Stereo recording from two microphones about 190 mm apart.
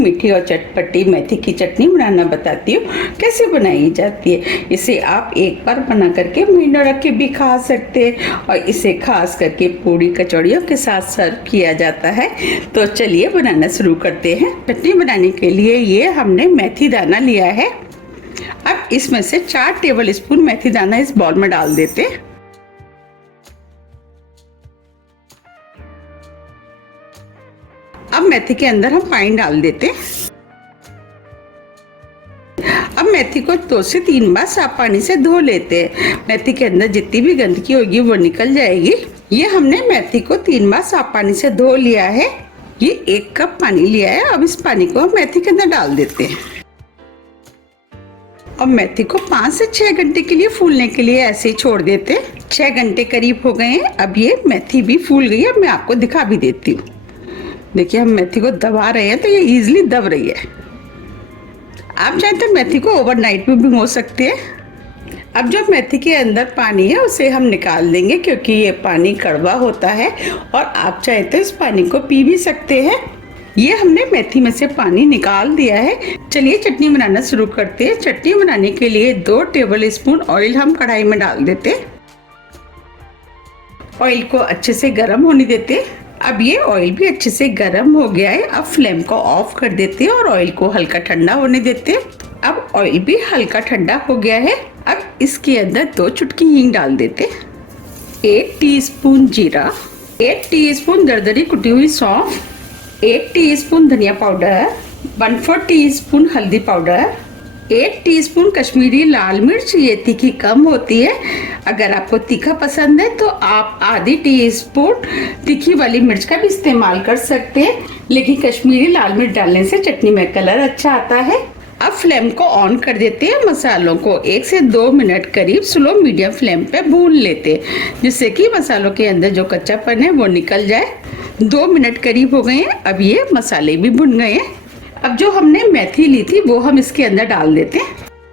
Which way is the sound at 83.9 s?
50° left (ahead or behind).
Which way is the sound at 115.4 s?
55° left (ahead or behind).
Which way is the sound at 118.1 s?
50° left (ahead or behind).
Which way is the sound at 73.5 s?
55° left (ahead or behind).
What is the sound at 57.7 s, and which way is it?
A woman's voice, 55° left (ahead or behind).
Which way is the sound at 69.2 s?
45° left (ahead or behind).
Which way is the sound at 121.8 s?
60° left (ahead or behind).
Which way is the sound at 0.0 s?
55° left (ahead or behind).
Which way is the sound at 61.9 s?
55° left (ahead or behind).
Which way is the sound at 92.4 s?
50° left (ahead or behind).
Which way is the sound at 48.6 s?
50° left (ahead or behind).